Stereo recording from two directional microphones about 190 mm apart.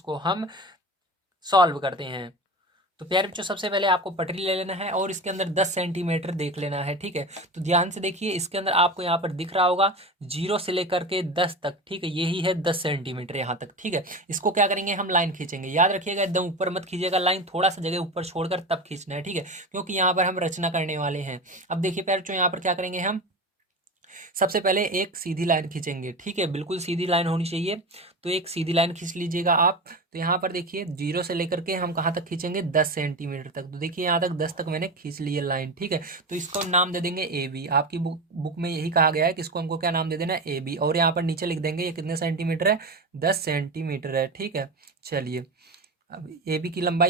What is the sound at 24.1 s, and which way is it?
Speech, 50° right (ahead or behind).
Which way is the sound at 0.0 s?
25° right (ahead or behind).